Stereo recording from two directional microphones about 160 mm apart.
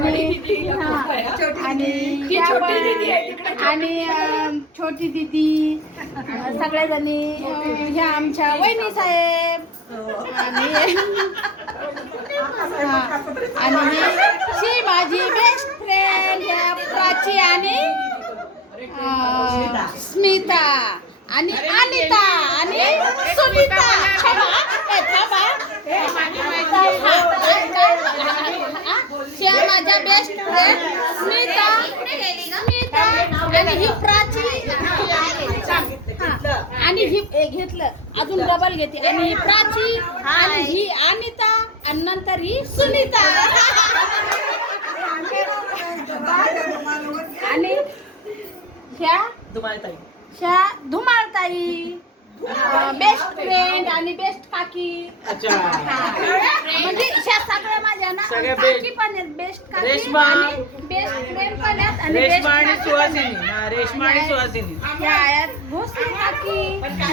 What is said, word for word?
आणि छोटी दिदी सगळ्या जणी ह्या आमच्या वहिनी साहेब आणि आणि ही माझी बेस्ट फ्रेंड प्राची आणि स्मिता आणि अनिता आणि सुनीता माझ्या बेस्ट फ्रेंड स्मिता स्मिता आणि ही प्राची आणि ही घेतलं अजून डबल घेते आणि ही प्राची आणि ही अनिता आणि नंतर ही सुनीता आणि ह्या धुमाळताई ह्या धुमाळताई बेस्ट फ्रेंड आणि बेस्ट काकी म्हणजे ह्या सगळ्या माझ्या ना काकी पण आहेत बेस्ट काकी आणि बेस्ट फ्रेंड पण आहेत आणि रेश्मा आणि सुहासिनी रेश्मा आणि सुहासिनी ह्या आहेत भोसले काकी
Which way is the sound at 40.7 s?
40° left (ahead or behind).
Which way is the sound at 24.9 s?
45° left (ahead or behind).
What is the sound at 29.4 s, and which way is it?
A child's voice, 30° left (ahead or behind).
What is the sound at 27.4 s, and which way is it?
Chatter, 25° left (ahead or behind).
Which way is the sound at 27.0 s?
40° left (ahead or behind).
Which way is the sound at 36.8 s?
90° left.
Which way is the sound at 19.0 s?
45° left (ahead or behind).